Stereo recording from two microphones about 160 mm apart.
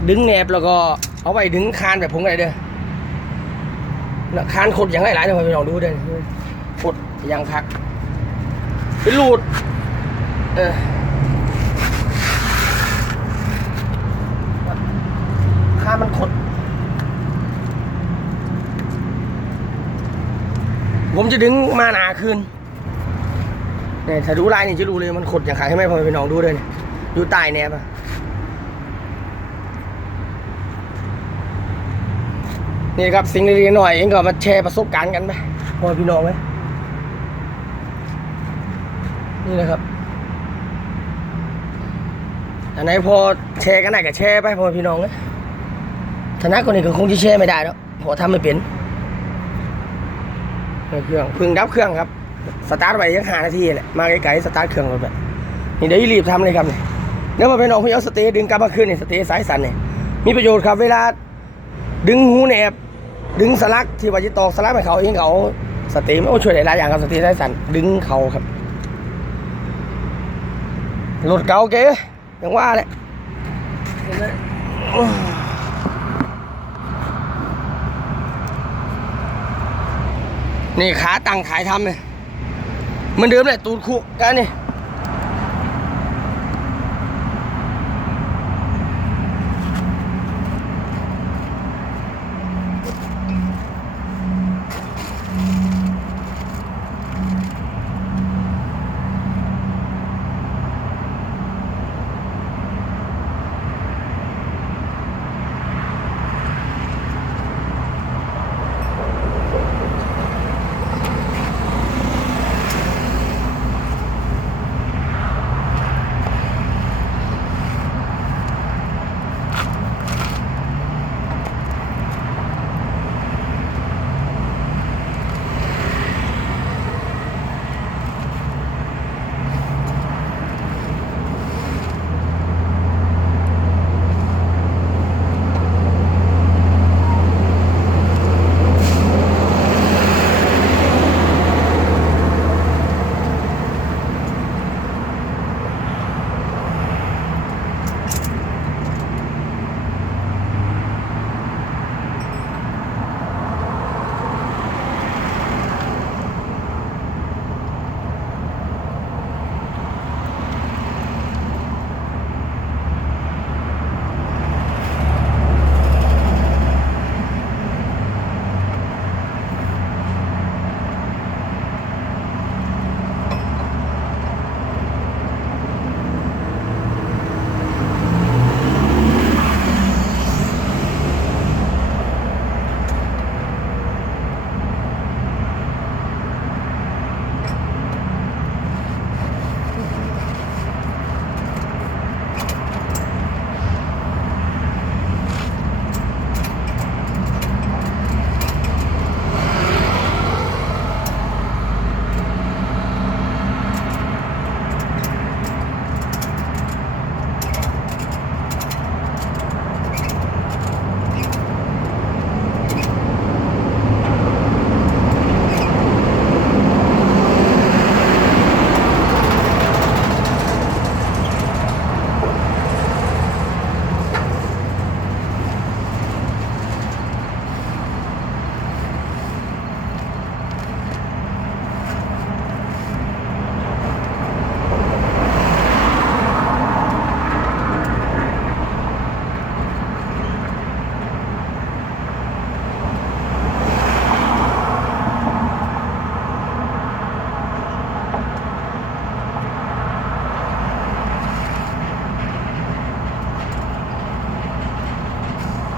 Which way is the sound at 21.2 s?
25° right (ahead or behind).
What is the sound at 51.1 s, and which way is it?
Speech, 5° left (ahead or behind).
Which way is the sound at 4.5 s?
Centre (ahead or behind).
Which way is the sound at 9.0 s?
Centre (ahead or behind).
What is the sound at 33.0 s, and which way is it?
Speech, centre (ahead or behind).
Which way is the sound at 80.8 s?
Centre (ahead or behind).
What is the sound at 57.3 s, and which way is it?
Speech, 20° left (ahead or behind).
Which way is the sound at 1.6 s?
Centre (ahead or behind).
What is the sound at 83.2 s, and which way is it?
Speech, centre (ahead or behind).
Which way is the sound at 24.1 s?
20° right (ahead or behind).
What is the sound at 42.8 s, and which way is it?
Speech, 5° left (ahead or behind).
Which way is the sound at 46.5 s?
10° left (ahead or behind).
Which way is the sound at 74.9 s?
20° left (ahead or behind).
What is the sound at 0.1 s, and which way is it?
Speech, 45° left (ahead or behind).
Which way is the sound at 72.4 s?
Centre (ahead or behind).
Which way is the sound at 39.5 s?
Centre (ahead or behind).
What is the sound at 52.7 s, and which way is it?
Speech, 15° left (ahead or behind).